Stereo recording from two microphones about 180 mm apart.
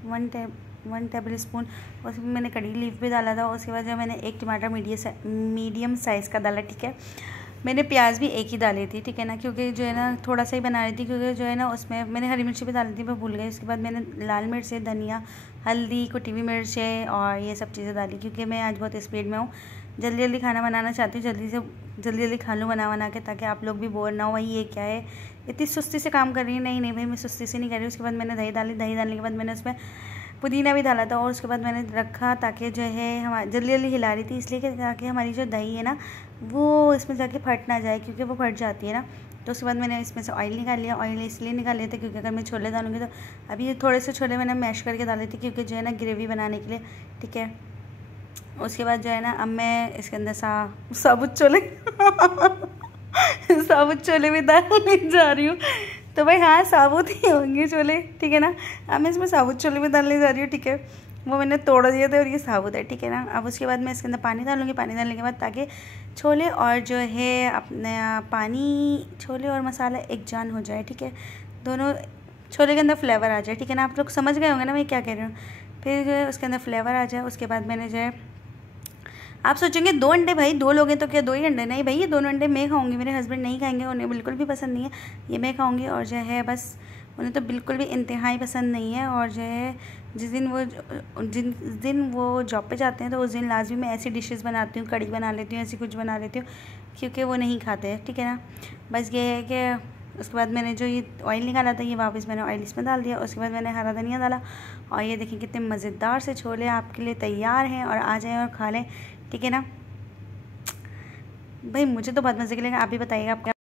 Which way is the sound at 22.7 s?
10° left (ahead or behind).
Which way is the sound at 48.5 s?
10° left (ahead or behind).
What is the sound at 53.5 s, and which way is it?
A woman's voice, centre (ahead or behind).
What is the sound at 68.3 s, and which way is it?
A woman's voice, 5° left (ahead or behind).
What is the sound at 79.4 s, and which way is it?
A woman's voice, 5° left (ahead or behind).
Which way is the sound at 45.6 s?
15° left (ahead or behind).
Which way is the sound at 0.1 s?
10° left (ahead or behind).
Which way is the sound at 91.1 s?
5° left (ahead or behind).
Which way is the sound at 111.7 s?
5° left (ahead or behind).